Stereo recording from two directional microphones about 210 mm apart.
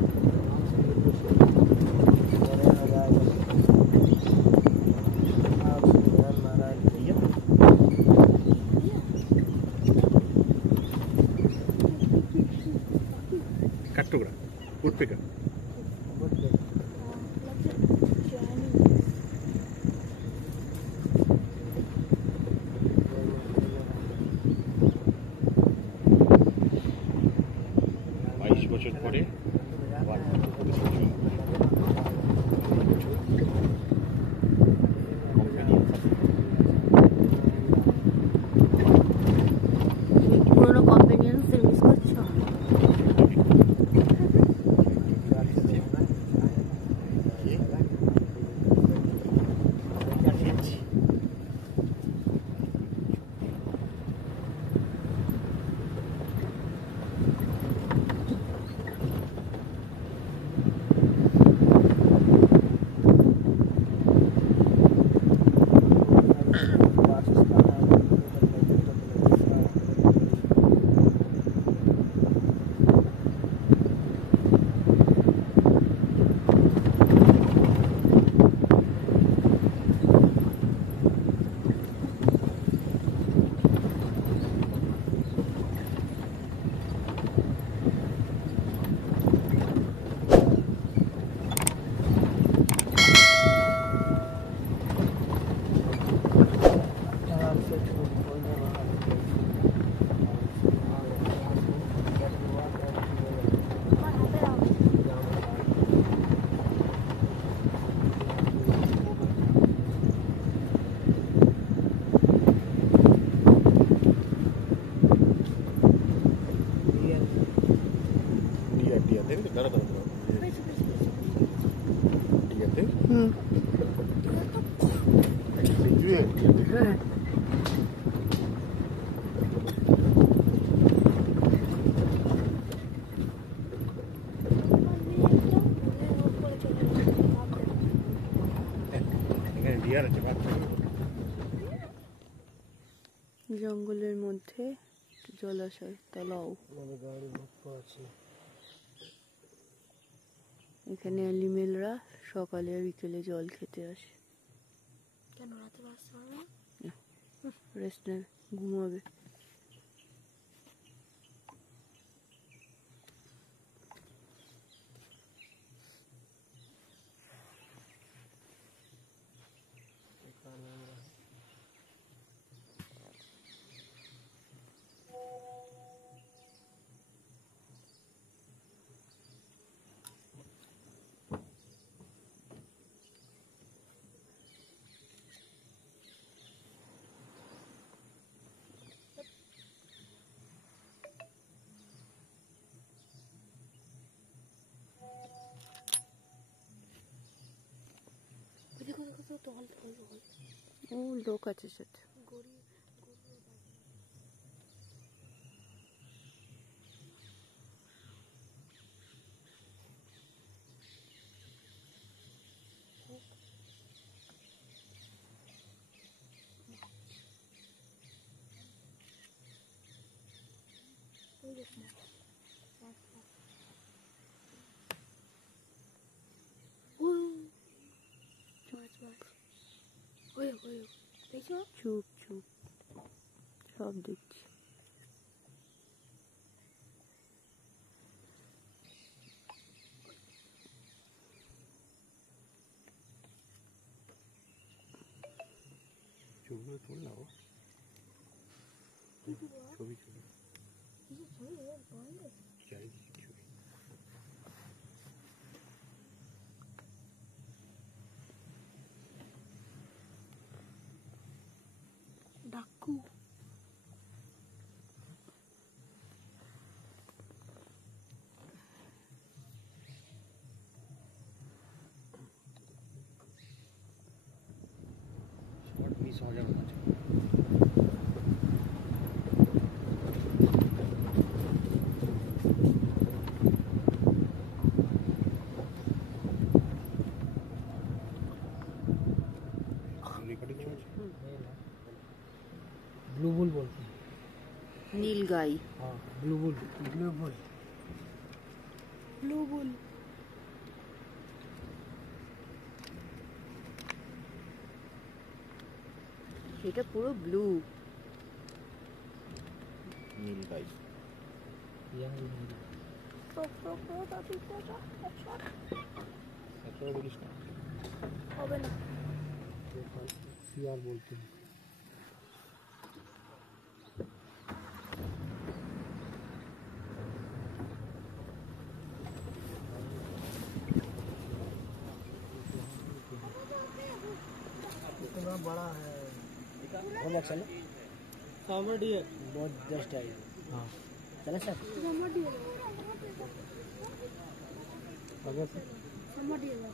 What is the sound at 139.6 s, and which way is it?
Vehicle, 50° right (ahead or behind).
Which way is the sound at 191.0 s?
30° left (ahead or behind).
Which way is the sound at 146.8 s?
30° right (ahead or behind).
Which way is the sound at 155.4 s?
50° left (ahead or behind).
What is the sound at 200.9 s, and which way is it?
Speech, 20° left (ahead or behind).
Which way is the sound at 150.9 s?
Centre (ahead or behind).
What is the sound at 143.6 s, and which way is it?
Speech, 5° right (ahead or behind).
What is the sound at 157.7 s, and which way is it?
Speech, centre (ahead or behind).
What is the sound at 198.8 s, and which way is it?
Snake, 40° right (ahead or behind).